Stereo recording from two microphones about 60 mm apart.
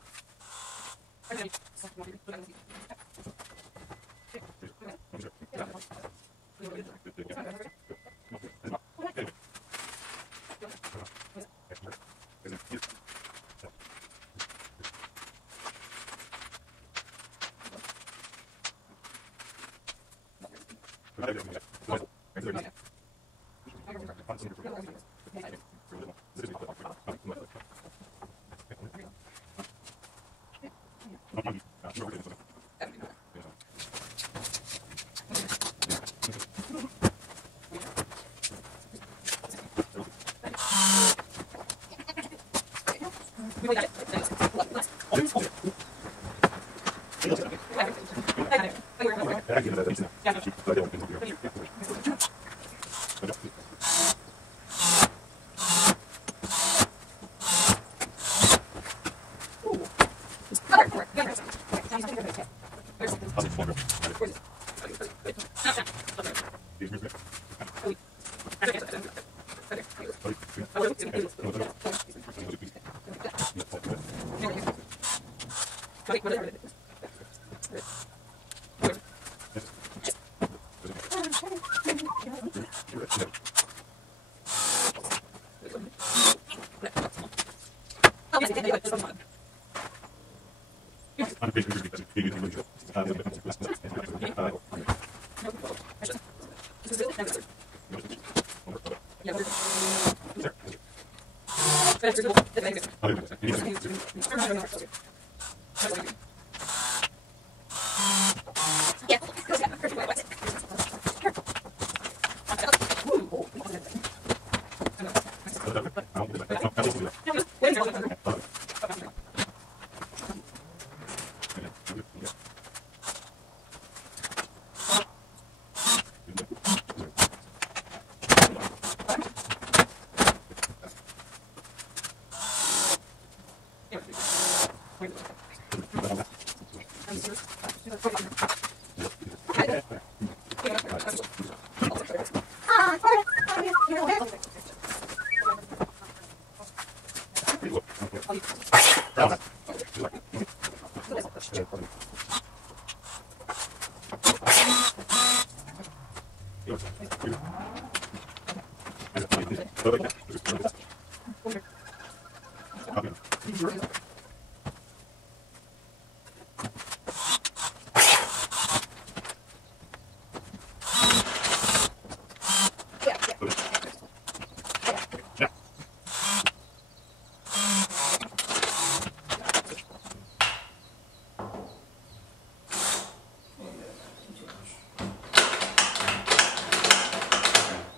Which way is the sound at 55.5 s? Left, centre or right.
Centre.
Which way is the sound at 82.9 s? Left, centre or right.
Centre.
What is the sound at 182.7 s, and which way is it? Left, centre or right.
Drill, centre.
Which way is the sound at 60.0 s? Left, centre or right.
Centre.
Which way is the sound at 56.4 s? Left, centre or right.
Centre.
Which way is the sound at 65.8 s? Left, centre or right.
Centre.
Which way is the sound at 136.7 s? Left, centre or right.
Left.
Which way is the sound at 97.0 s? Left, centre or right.
Centre.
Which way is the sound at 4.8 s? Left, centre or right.
Centre.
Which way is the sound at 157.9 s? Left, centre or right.
Centre.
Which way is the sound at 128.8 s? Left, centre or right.
Centre.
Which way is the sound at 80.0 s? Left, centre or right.
Centre.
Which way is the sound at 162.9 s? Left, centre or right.
Centre.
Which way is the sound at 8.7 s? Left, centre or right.
Centre.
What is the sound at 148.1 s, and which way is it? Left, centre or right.
Dog, left.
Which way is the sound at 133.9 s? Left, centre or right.
Centre.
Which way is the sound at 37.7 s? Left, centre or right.
Centre.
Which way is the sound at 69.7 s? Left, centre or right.
Centre.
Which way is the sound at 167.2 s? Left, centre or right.
Centre.